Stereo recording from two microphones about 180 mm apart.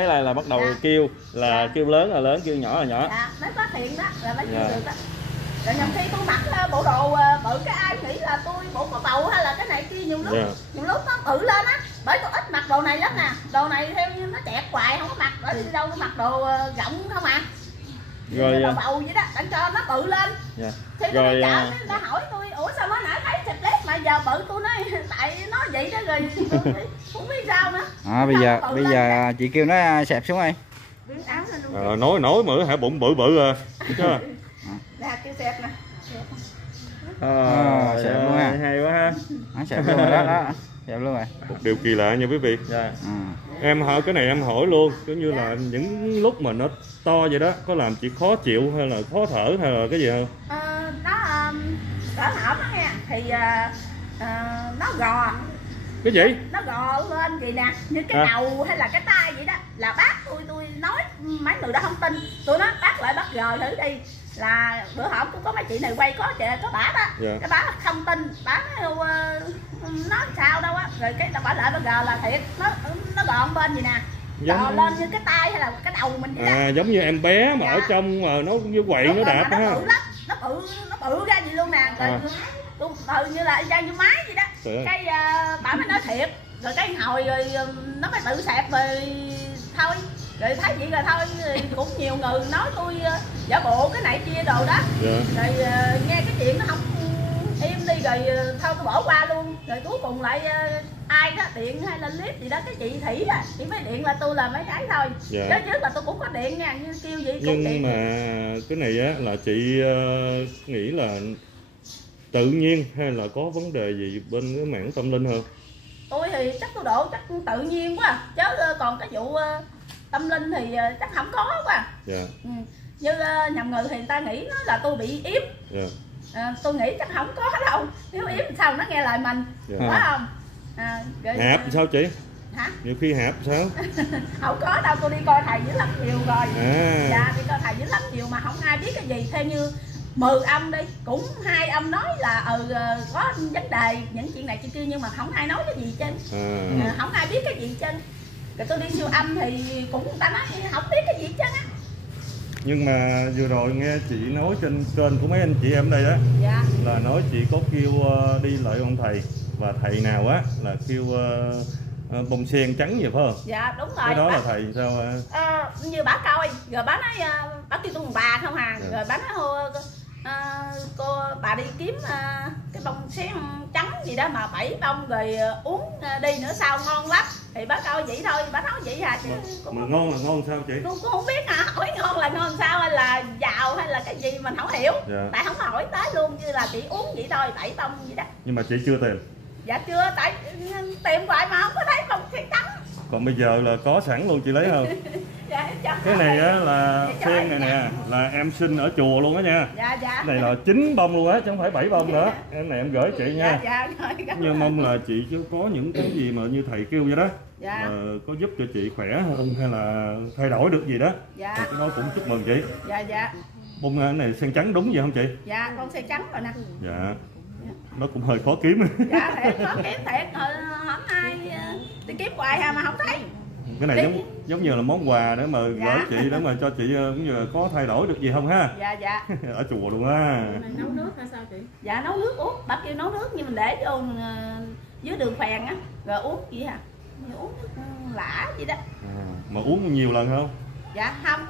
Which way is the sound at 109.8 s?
60° right (ahead or behind).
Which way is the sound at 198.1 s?
85° right.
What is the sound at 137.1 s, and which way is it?
A woman's voice, 10° right (ahead or behind).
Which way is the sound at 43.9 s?
45° right (ahead or behind).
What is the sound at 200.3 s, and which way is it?
A man's voice, 75° right (ahead or behind).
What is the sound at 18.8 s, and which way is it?
A woman's voice, 15° right (ahead or behind).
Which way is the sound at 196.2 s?
80° right.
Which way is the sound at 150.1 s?
20° right (ahead or behind).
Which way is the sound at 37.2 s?
45° left (ahead or behind).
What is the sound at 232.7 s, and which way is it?
A woman's voice, 5° left (ahead or behind).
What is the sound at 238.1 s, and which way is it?
A woman's voice, 5° left (ahead or behind).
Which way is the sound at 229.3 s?
90° right.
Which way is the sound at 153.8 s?
65° right (ahead or behind).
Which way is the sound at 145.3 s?
5° right (ahead or behind).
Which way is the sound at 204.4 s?
80° right.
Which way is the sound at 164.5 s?
75° right (ahead or behind).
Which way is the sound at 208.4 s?
90° right.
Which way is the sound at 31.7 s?
25° right (ahead or behind).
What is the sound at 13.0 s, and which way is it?
A woman's voice, 10° right (ahead or behind).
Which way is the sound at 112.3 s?
60° right (ahead or behind).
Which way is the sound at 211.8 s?
20° right (ahead or behind).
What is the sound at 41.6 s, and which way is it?
Speech, 40° right (ahead or behind).